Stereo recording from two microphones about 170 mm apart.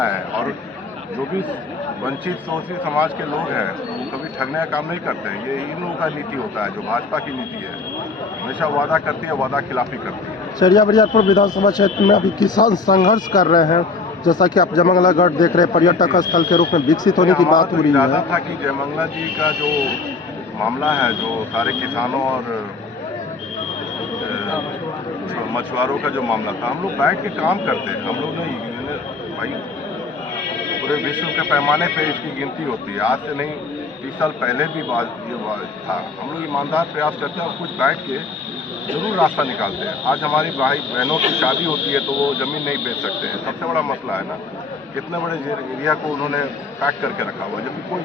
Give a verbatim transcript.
और जो भी वंचित शोषित समाज के लोग हैं वो कभी ठगने का काम नहीं करते हैं। ये इन लोगों का नीति होता है, जो भाजपा की नीति है, हमेशा वादा करती है, वादा खिलाफी करती है। चरिया बरियारपुर विधानसभा क्षेत्र में अभी किसान संघर्ष कर रहे हैं, जैसा कि आप जयमंगला गढ़ देख रहे हैं, पर्यटक स्थल के रूप में विकसित होने की बात हो रही है। था कि जयमंगला जी का जो मामला है, जो सारे किसानों और मछुआरों का जो मामला था, हम लोग बैठ के काम करते हैं। हम लोग नहीं भाई, पूरे विश्व के पैमाने पे इसकी गिनती होती है। आज से नहीं, तीस साल पहले भी बात ये था। हम लोग ईमानदार प्रयास करते हैं और कुछ बैठ के जरूर रास्ता निकालते हैं। आज हमारी भाई बहनों की शादी होती है तो वो ज़मीन नहीं बेच सकते हैं, सबसे बड़ा मसला है ना। कितने बड़े एरिया को उन्होंने पैक करके रखा हुआ, जबकि कोई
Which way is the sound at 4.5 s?
10° right (ahead or behind).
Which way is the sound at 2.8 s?
10° right (ahead or behind).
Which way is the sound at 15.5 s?
50° left (ahead or behind).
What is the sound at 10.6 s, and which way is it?
Speech, 25° left (ahead or behind).